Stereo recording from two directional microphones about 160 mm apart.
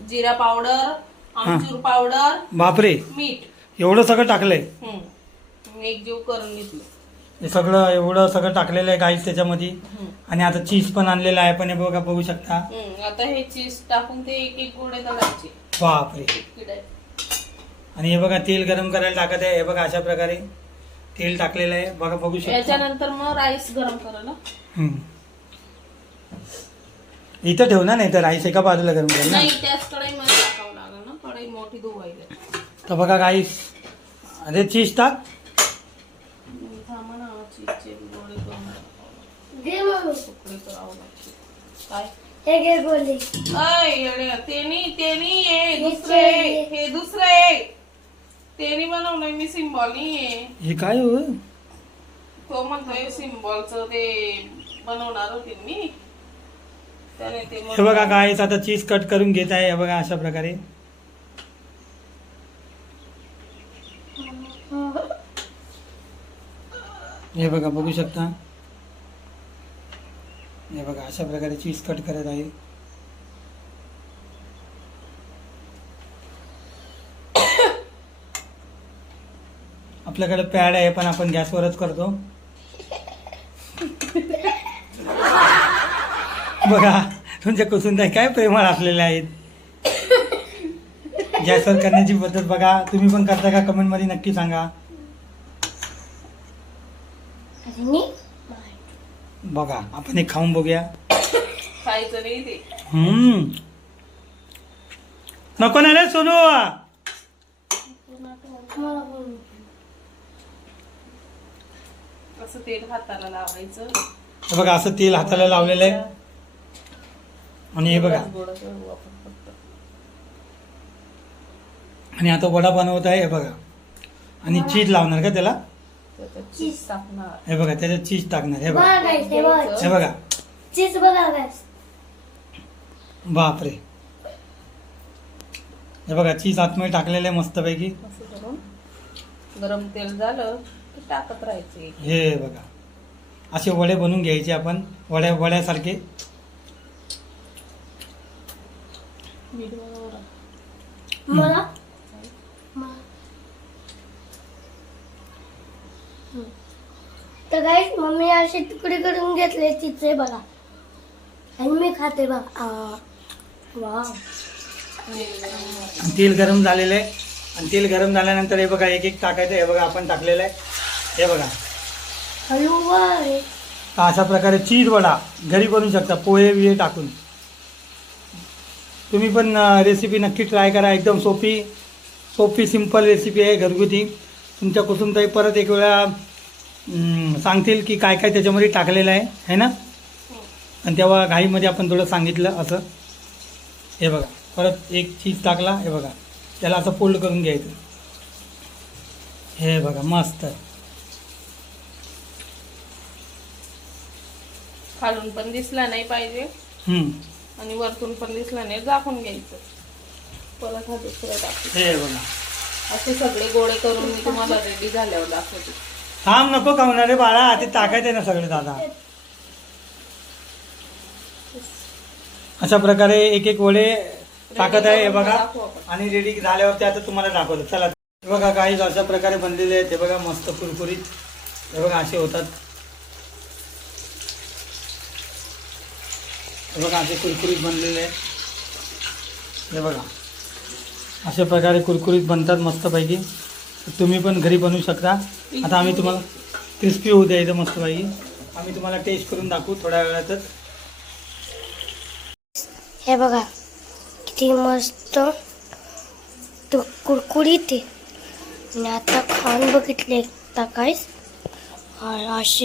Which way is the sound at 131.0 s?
45° left (ahead or behind).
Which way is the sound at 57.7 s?
Centre (ahead or behind).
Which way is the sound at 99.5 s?
5° right (ahead or behind).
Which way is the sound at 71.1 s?
5° right (ahead or behind).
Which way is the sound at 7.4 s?
10° right (ahead or behind).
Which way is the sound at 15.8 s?
5° right (ahead or behind).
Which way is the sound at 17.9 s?
Centre (ahead or behind).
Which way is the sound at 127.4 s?
5° left (ahead or behind).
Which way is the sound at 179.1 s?
15° right (ahead or behind).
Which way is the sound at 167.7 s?
Centre (ahead or behind).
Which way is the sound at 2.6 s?
5° right (ahead or behind).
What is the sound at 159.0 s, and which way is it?
A woman's voice, centre (ahead or behind).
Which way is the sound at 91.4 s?
Centre (ahead or behind).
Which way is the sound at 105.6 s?
5° right (ahead or behind).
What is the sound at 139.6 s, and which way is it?
Speech, 15° left (ahead or behind).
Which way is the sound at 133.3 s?
5° right (ahead or behind).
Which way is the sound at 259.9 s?
Centre (ahead or behind).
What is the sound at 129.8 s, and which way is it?
A man's voice, centre (ahead or behind).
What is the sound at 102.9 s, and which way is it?
A man's voice, 5° right (ahead or behind).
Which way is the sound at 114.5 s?
5° right (ahead or behind).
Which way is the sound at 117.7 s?
5° left (ahead or behind).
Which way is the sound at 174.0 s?
15° right (ahead or behind).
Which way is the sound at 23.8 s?
35° right (ahead or behind).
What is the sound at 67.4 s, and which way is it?
Speech, 15° right (ahead or behind).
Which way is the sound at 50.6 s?
10° right (ahead or behind).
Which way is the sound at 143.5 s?
Centre (ahead or behind).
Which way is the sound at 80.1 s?
Centre (ahead or behind).